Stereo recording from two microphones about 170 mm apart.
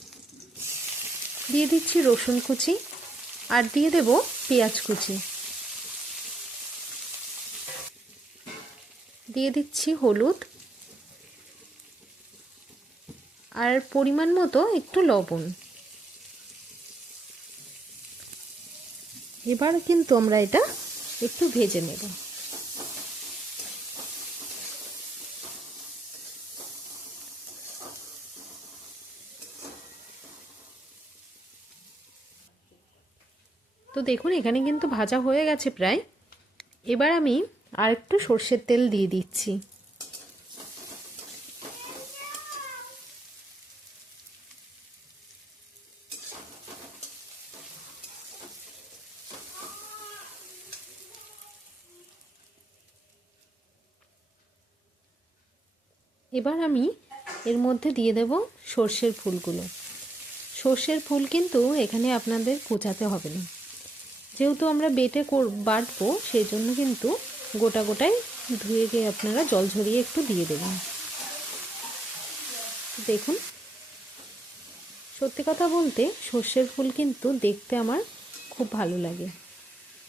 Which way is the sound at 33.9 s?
5° left (ahead or behind).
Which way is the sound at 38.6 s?
Centre (ahead or behind).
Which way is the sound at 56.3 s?
5° left (ahead or behind).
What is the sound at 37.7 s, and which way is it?
Speech, 15° left (ahead or behind).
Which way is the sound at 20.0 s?
20° right (ahead or behind).